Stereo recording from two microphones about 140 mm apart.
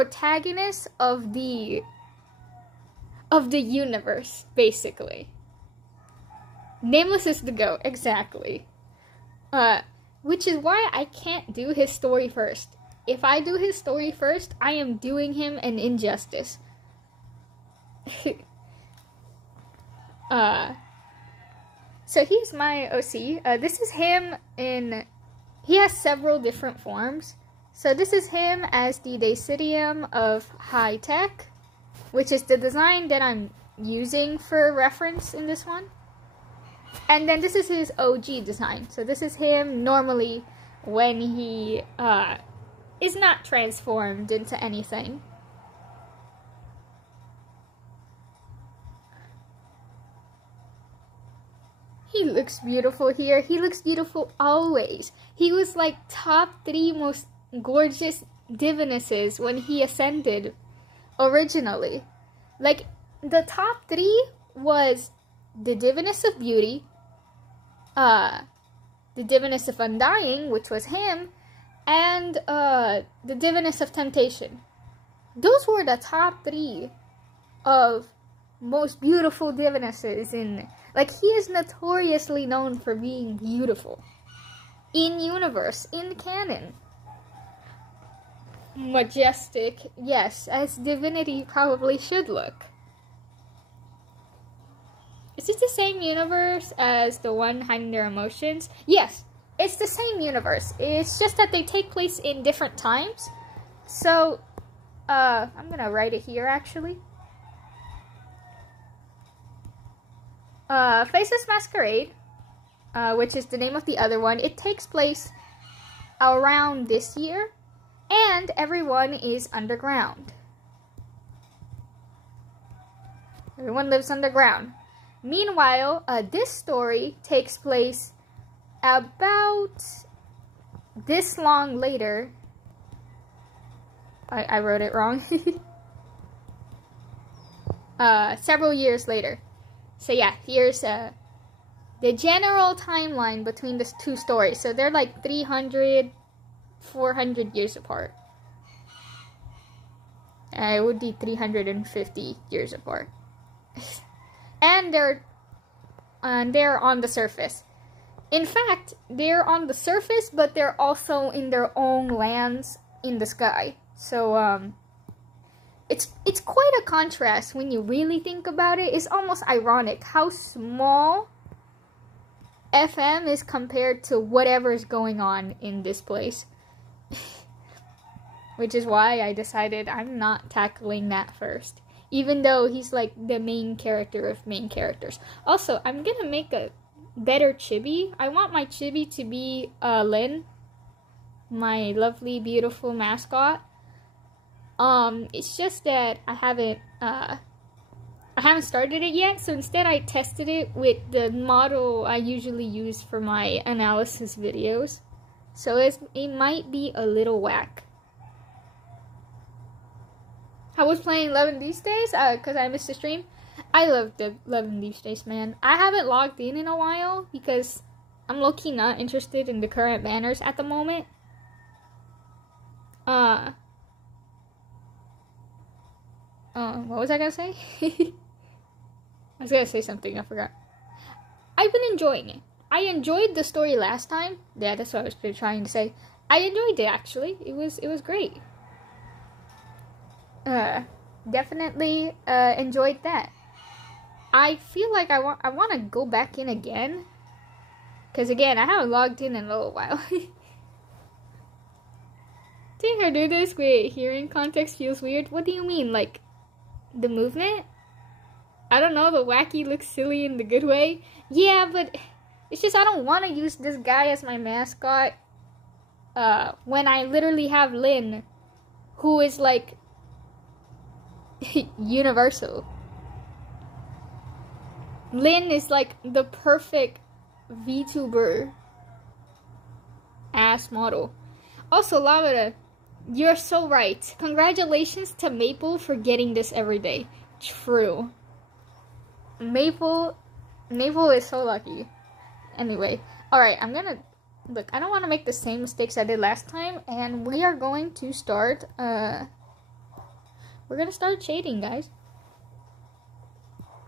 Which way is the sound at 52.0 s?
35° right (ahead or behind).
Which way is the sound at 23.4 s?
20° right (ahead or behind).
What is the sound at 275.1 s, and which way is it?
A woman's voice, 45° right (ahead or behind).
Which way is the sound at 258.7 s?
50° right (ahead or behind).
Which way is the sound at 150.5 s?
25° right (ahead or behind).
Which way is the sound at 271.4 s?
35° right (ahead or behind).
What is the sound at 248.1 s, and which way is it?
A woman's voice, 35° right (ahead or behind).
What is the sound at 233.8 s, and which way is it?
A woman's voice, 30° right (ahead or behind).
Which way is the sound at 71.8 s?
30° right (ahead or behind).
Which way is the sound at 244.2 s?
35° right (ahead or behind).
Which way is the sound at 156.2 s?
30° right (ahead or behind).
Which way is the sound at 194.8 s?
35° right (ahead or behind).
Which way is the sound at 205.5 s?
30° right (ahead or behind).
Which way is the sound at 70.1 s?
20° right (ahead or behind).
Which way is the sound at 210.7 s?
45° right (ahead or behind).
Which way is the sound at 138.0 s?
30° right (ahead or behind).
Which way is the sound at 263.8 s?
30° right (ahead or behind).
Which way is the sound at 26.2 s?
45° right (ahead or behind).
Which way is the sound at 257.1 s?
55° right (ahead or behind).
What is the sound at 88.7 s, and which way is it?
A woman's voice, 50° right (ahead or behind).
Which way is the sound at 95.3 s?
40° right (ahead or behind).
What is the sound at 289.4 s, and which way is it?
A woman's voice, 10° right (ahead or behind).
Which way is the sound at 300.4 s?
35° right (ahead or behind).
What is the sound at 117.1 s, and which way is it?
A woman's voice, 30° right (ahead or behind).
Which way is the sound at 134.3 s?
25° right (ahead or behind).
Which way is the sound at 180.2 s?
35° right (ahead or behind).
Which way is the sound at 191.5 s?
40° right (ahead or behind).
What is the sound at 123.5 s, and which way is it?
A woman's voice, 20° right (ahead or behind).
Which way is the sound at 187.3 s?
50° right (ahead or behind).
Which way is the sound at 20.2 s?
35° right (ahead or behind).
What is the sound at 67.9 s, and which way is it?
Speech, 30° right (ahead or behind).